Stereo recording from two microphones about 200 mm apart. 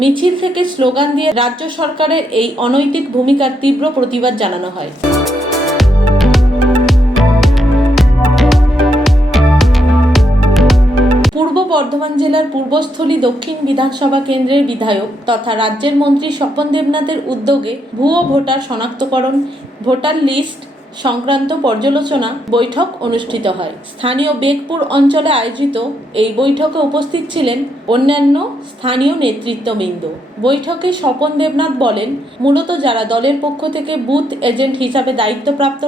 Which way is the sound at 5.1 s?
Centre (ahead or behind).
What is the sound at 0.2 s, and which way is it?
Speech, 25° right (ahead or behind).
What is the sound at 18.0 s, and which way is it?
Speech, 20° right (ahead or behind).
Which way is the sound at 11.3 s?
20° right (ahead or behind).